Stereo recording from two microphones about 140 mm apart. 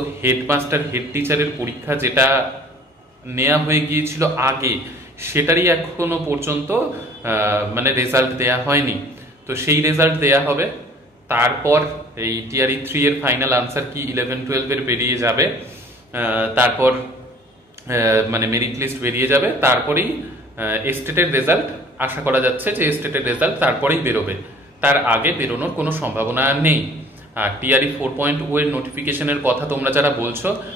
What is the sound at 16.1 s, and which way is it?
A man's voice, 15° right (ahead or behind).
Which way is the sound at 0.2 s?
20° right (ahead or behind).